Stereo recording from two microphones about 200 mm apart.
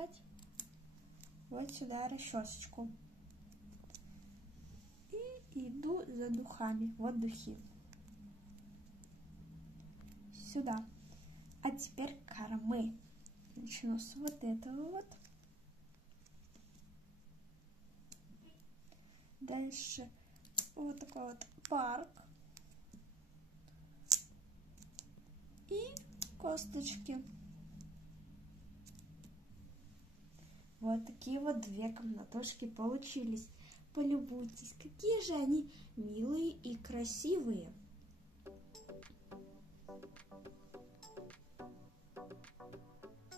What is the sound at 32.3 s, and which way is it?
Speech, 15° right (ahead or behind).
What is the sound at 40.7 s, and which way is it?
Music, 15° right (ahead or behind).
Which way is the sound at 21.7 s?
30° right (ahead or behind).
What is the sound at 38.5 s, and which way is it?
Music, 10° right (ahead or behind).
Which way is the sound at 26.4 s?
35° right (ahead or behind).